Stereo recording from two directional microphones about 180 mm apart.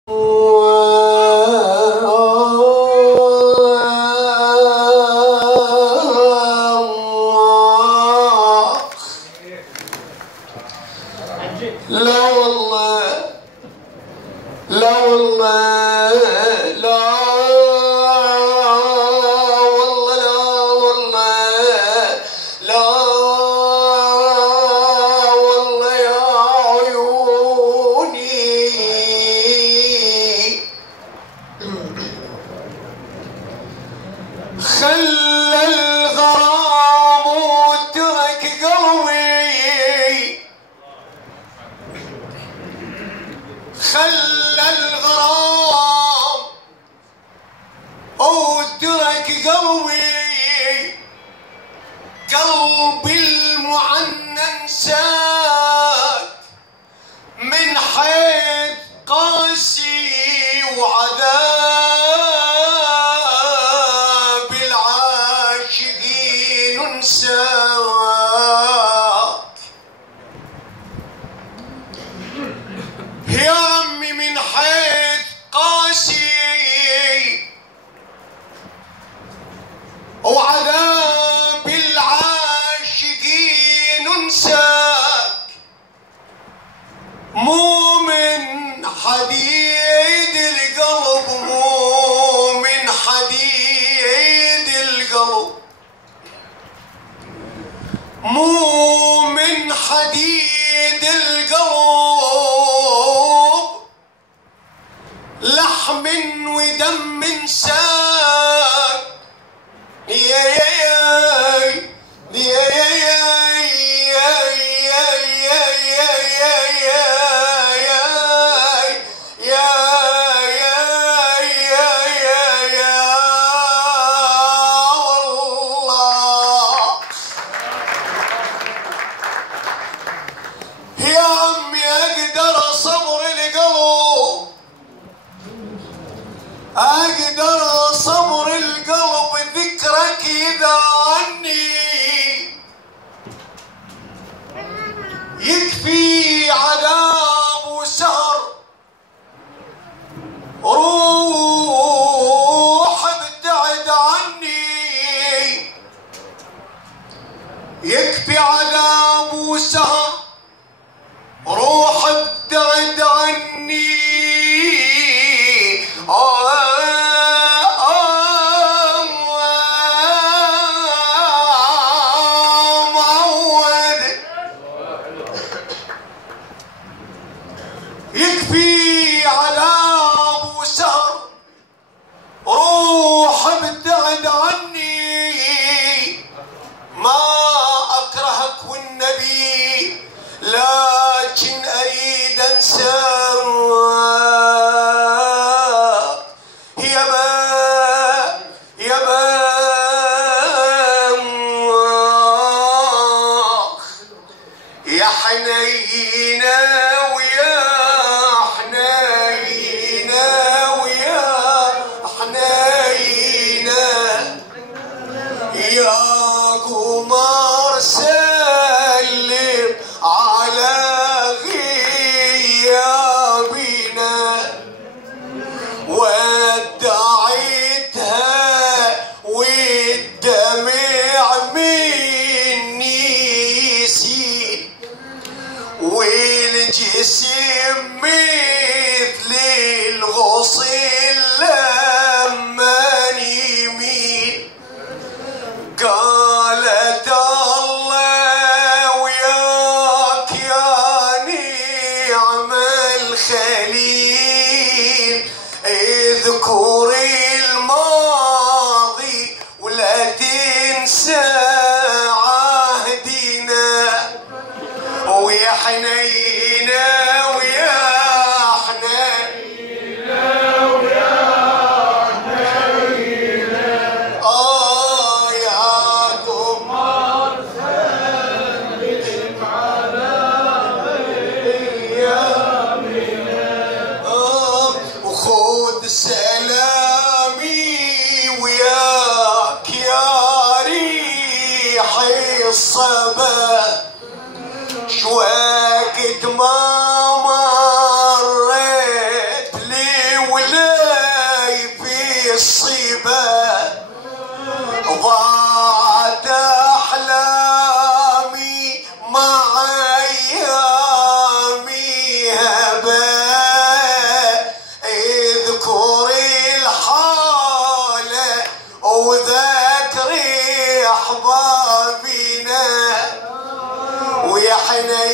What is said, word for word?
لا والله لا والله لا والله لا والله لا والله يا عيوني خلى الغرام وترك قلبي خلى الغرام وترك قلبي قلبي المعنن ساك من حيث قاسي وعذاب العاشقين انساك يا عمي من حيث قاسي وعذاب العاشقين انساك مو من حديد القلب مو من حديد القلب مو من حديد القلب لحم ودم ساك يا يا يا أقدر صبر القلب ذكرك إذا عني يكفي عذاب وسهر روح ابتعد عني يكفي عذاب وسهر روح ابتعد عني يكفي عذاب وسهر روح ابتعد عني ما أكرهك والنبي لكن أريد أنساك يابا يابا يا حنينة ويا حنينة ويا حنينة يا قمر سلم على غيابنا ودعيتها والدمع مني يسيل والجسم مثل الغصن لما يميل قالت الله وياك يا نعم الخليل اذكر الماضي ولا تنسى عهدنا ويا حنينة ويا حنينة ويا حنينة آه يا قمر سلم على غيابنا آه وخذ سلامي وياك يا ريح الصبا شوقت ما مريت لي ولاي في الصبا ضاعت أحلامي مع أيامي هبا اذكر الحالة وذكري أحبابنا ويا حنين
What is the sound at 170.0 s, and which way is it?
Singing, 15° left (ahead or behind).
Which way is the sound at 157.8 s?
15° left (ahead or behind).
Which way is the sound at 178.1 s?
10° left (ahead or behind).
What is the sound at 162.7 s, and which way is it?
Music, 10° left (ahead or behind).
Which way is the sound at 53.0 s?
10° left (ahead or behind).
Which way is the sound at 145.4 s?
35° left (ahead or behind).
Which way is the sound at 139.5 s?
10° left (ahead or behind).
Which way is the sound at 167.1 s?
5° left (ahead or behind).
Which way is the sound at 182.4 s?
15° left (ahead or behind).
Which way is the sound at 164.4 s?
5° left (ahead or behind).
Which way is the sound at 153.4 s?
15° left (ahead or behind).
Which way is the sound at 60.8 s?
10° left (ahead or behind).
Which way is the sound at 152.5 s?
15° left (ahead or behind).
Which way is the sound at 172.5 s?
15° left (ahead or behind).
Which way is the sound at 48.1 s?
10° left (ahead or behind).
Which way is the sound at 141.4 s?
30° left (ahead or behind).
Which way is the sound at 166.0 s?
10° left (ahead or behind).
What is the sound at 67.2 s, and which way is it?
Music, 10° left (ahead or behind).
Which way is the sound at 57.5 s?
15° left (ahead or behind).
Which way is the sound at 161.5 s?
5° left (ahead or behind).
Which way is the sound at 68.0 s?
10° left (ahead or behind).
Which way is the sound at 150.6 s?
15° left (ahead or behind).